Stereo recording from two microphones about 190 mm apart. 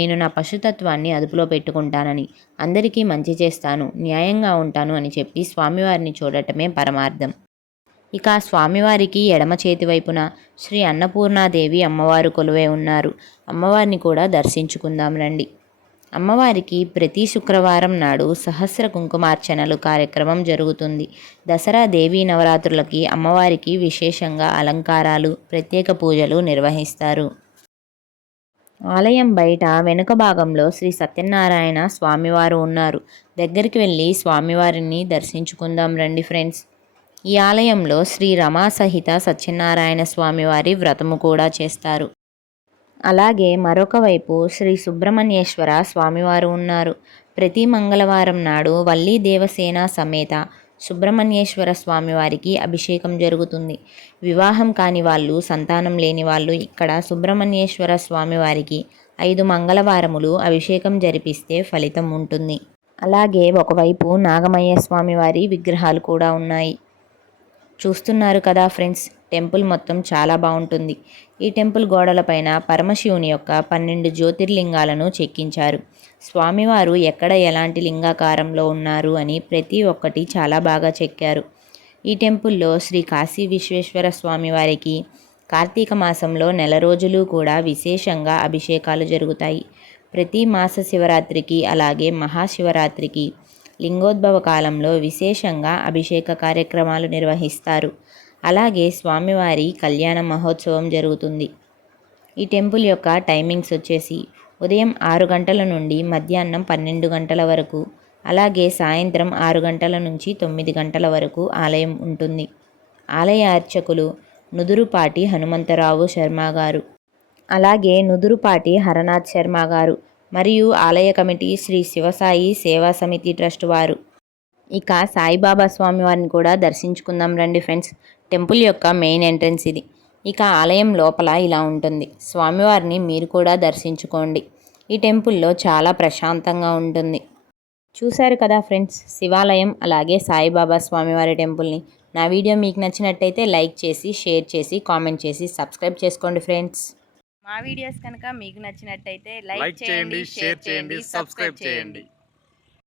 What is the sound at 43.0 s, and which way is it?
Speech, 50° left (ahead or behind).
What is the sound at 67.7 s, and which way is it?
Speech, 40° left (ahead or behind).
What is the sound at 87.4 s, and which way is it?
A woman's voice, 40° left (ahead or behind).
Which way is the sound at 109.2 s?
45° left (ahead or behind).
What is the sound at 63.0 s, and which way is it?
Speech, 45° left (ahead or behind).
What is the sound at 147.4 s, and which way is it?
Speech, centre (ahead or behind).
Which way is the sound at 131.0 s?
30° left (ahead or behind).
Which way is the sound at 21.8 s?
40° left (ahead or behind).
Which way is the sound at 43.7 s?
45° left (ahead or behind).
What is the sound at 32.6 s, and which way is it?
A woman's voice, 35° left (ahead or behind).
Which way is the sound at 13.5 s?
30° left (ahead or behind).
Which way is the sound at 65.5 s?
40° left (ahead or behind).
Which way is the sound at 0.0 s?
45° left (ahead or behind).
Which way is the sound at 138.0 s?
30° left (ahead or behind).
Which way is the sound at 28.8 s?
45° left (ahead or behind).